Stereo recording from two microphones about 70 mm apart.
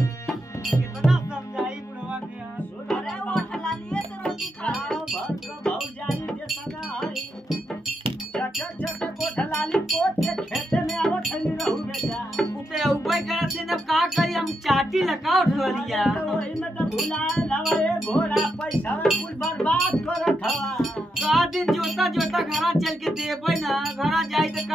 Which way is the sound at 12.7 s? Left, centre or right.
Centre.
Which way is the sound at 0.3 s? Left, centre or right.
Centre.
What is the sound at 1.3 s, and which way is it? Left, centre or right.
Music, centre.